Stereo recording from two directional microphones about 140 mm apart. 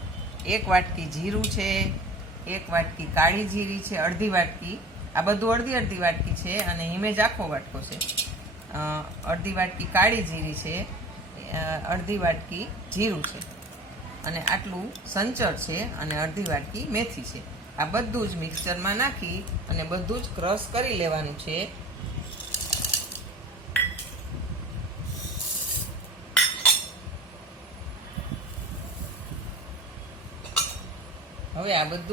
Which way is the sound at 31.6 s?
40° right (ahead or behind).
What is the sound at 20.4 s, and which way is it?
Speech, 40° right (ahead or behind).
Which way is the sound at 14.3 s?
20° right (ahead or behind).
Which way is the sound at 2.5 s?
15° right (ahead or behind).